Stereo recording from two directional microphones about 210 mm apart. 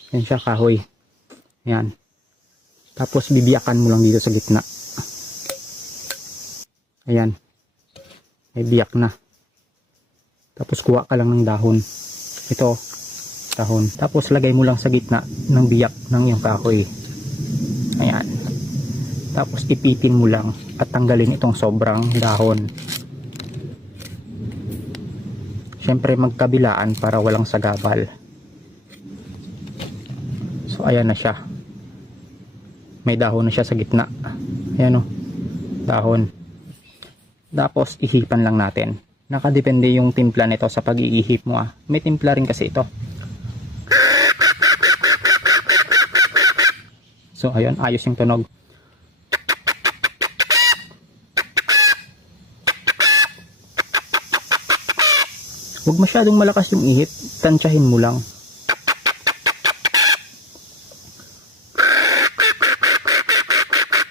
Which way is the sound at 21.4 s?
15° right (ahead or behind).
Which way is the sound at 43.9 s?
15° right (ahead or behind).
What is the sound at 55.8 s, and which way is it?
Speech, 15° right (ahead or behind).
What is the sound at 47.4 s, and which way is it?
Speech, 15° right (ahead or behind).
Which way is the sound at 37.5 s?
15° right (ahead or behind).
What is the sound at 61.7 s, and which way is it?
Duck, 15° right (ahead or behind).